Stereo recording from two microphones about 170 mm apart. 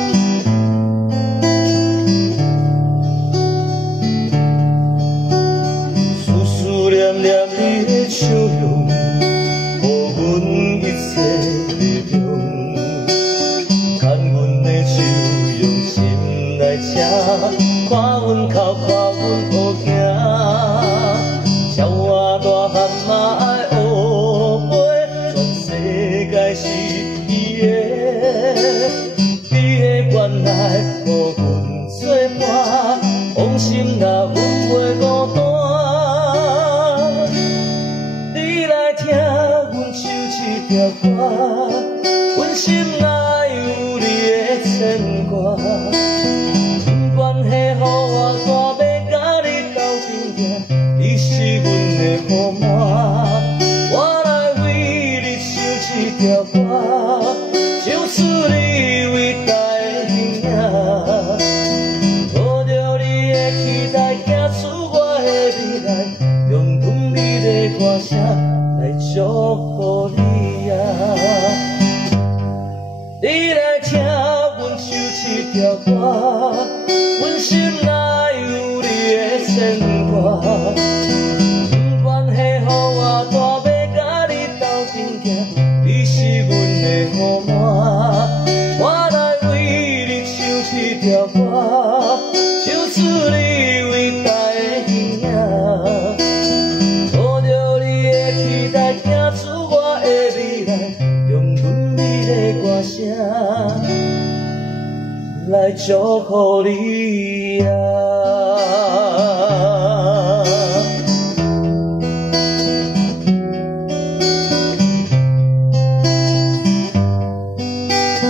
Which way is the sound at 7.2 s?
40° right (ahead or behind).